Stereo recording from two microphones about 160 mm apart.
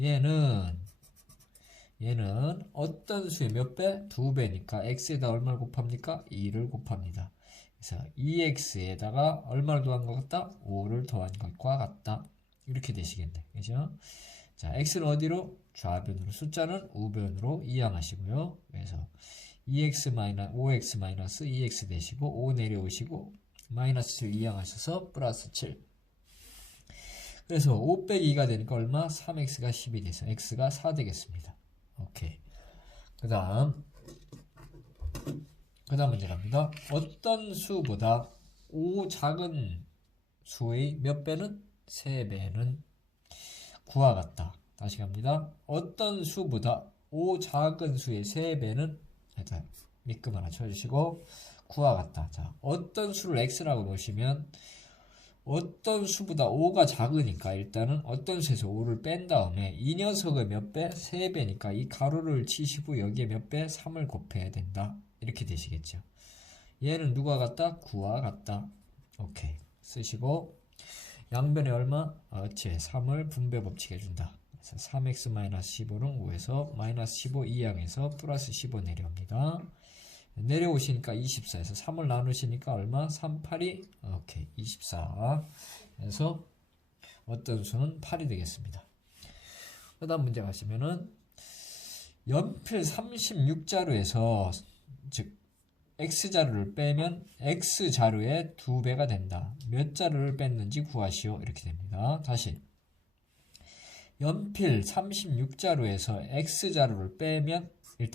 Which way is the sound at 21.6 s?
40° left (ahead or behind).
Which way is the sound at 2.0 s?
40° left (ahead or behind).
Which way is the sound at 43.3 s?
40° left (ahead or behind).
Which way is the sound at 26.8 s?
40° left (ahead or behind).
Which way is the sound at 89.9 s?
35° left (ahead or behind).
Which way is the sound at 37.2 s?
40° left (ahead or behind).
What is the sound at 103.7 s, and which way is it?
Speech, 40° left (ahead or behind).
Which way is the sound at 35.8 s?
35° left (ahead or behind).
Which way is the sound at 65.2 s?
40° left (ahead or behind).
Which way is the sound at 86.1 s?
35° left (ahead or behind).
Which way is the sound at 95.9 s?
40° left (ahead or behind).